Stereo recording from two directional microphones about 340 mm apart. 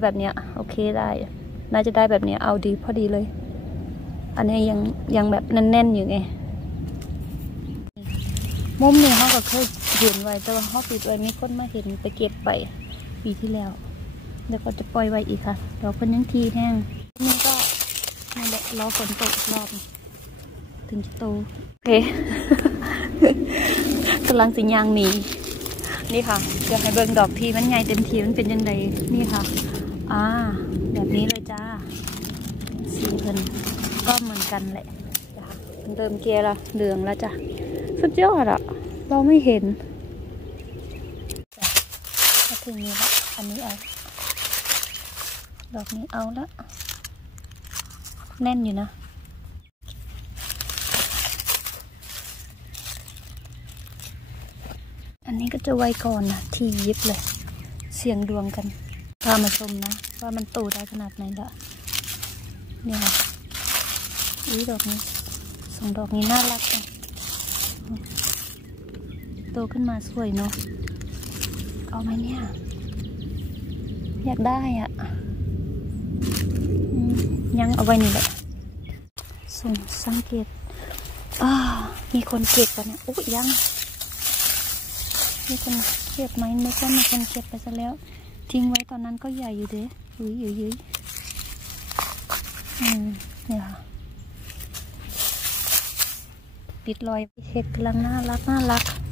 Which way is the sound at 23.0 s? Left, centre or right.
Centre.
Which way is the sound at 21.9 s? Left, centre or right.
Centre.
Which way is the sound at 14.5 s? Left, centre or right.
Centre.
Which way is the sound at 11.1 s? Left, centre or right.
Centre.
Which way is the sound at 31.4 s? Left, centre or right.
Centre.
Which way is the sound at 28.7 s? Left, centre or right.
Left.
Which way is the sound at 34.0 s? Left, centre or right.
Centre.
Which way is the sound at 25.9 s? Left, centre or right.
Centre.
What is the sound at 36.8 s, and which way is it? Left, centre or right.
A woman's voice, centre.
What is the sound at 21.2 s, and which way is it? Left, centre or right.
Speech, centre.